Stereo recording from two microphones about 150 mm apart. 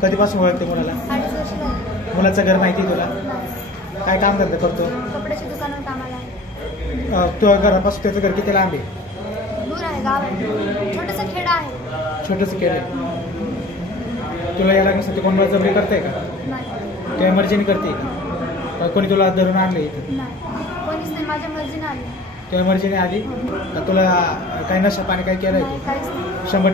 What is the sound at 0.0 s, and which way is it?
Speech, 65° left (ahead or behind).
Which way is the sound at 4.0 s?
60° left (ahead or behind).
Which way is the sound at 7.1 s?
65° left (ahead or behind).